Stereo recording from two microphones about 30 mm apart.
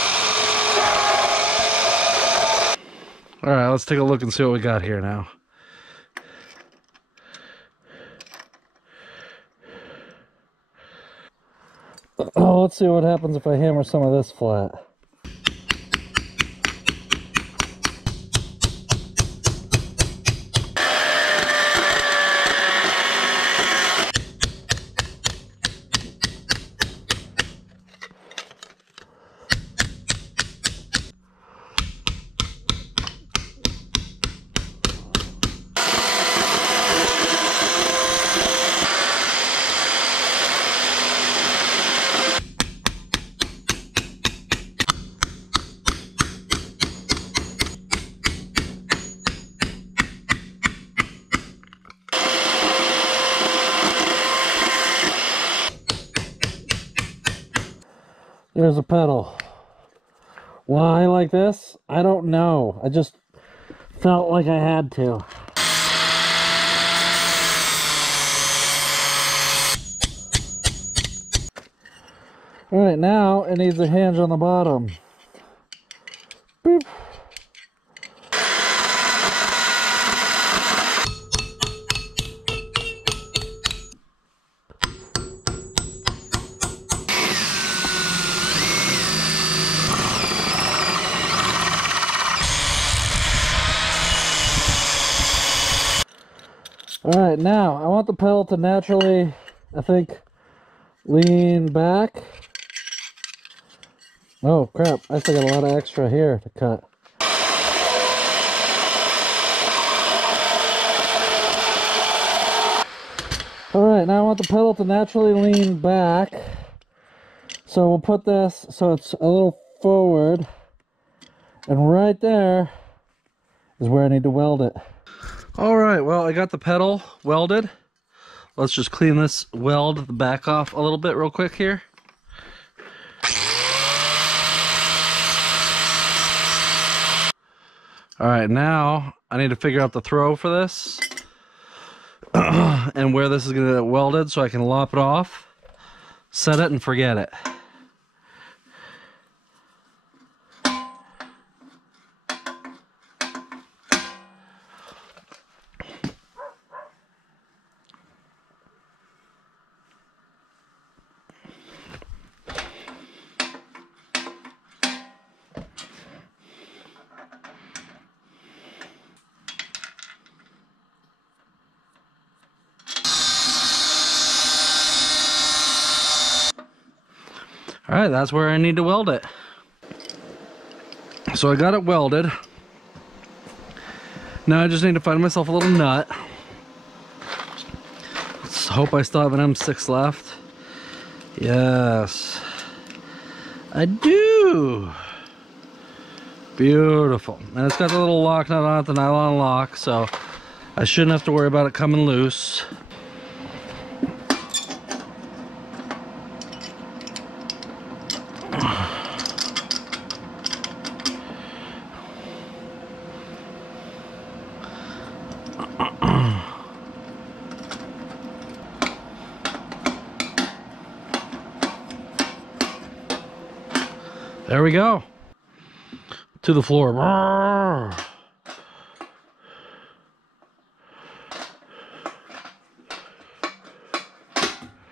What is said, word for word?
All right, let's take a look and see what we got here now. Oh, let's see what happens if I hammer some of this flat. There's a pedal. Why like this? I don't know. I just felt like I had to. Alright, now it needs a hinge on the bottom. Boop. Alright, now I want the pedal to naturally, I think, lean back. Oh crap, I still got a lot of extra here to cut. Alright, now I want the pedal to naturally lean back. So we'll put this so it's a little forward. And right there is where I need to weld it. Alright, well, I got the pedal welded. Let's just clean this weld the back off a little bit real quick here. Alright, now I need to figure out the throw for this and where this is going to get welded so I can lop it off, set it, and forget it. Alright, that's where I need to weld it. So I got it welded. Now I just need to find myself a little nut. Let's hope I still have an M six left. Yes, I do. Beautiful. And it's got the little lock nut on it, the nylon lock, so I shouldn't have to worry about it coming loose. There we go. To the floor.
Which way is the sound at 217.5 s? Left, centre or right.
Right.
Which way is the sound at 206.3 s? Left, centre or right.
Right.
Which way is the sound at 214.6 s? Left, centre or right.
Right.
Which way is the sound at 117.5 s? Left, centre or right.
Right.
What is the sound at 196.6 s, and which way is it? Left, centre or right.
Speech, right.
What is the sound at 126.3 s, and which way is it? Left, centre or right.
Speech, centre.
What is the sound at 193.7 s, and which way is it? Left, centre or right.
Speech, right.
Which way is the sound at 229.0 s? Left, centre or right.
Right.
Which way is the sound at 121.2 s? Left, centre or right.
Right.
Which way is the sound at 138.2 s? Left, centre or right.
Right.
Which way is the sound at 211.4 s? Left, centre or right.
Right.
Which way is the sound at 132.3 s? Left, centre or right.
Right.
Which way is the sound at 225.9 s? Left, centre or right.
Right.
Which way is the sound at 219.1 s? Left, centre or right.
Right.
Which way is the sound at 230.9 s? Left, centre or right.
Right.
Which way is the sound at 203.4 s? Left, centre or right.
Right.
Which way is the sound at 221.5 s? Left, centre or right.
Right.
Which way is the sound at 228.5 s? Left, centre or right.
Right.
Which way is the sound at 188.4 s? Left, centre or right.
Right.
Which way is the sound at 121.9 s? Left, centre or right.
Right.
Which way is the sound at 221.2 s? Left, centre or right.
Right.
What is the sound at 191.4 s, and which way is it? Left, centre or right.
Speech, right.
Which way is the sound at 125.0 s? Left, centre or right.
Centre.